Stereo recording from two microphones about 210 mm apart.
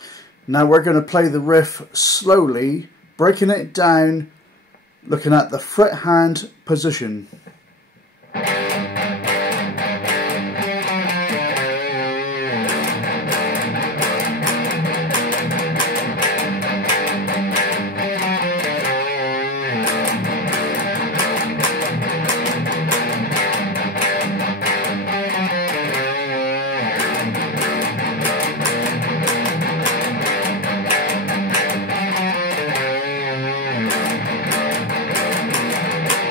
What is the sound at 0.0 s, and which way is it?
A man's voice, 15° left (ahead or behind).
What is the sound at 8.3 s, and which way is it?
Music, 50° left (ahead or behind).